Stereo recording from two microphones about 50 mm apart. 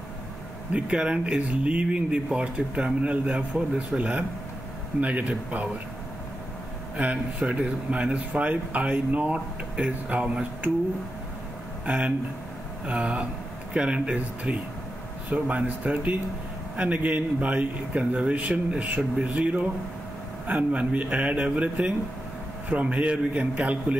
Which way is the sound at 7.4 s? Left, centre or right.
Centre.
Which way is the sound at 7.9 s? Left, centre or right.
Right.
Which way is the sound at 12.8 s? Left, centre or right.
Right.